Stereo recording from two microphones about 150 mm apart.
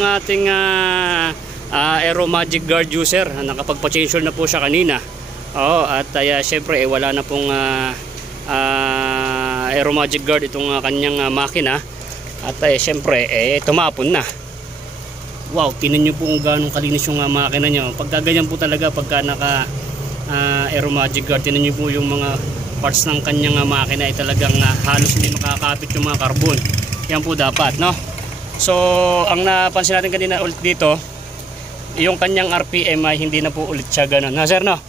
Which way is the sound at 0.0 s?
5° left (ahead or behind).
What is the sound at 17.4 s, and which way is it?
A man's voice, 15° right (ahead or behind).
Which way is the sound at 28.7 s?
5° left (ahead or behind).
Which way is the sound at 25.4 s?
5° right (ahead or behind).